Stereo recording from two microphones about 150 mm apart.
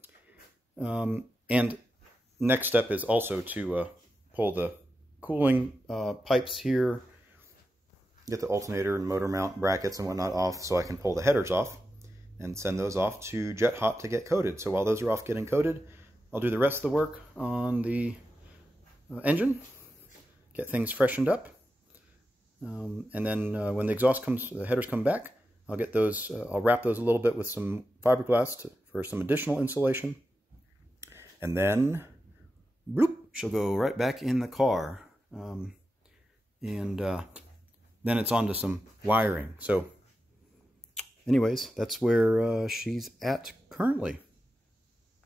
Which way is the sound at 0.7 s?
10° right (ahead or behind).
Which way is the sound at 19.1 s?
10° right (ahead or behind).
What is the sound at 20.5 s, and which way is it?
Speech, 10° right (ahead or behind).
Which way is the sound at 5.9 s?
Centre (ahead or behind).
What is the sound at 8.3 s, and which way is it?
Speech, 20° right (ahead or behind).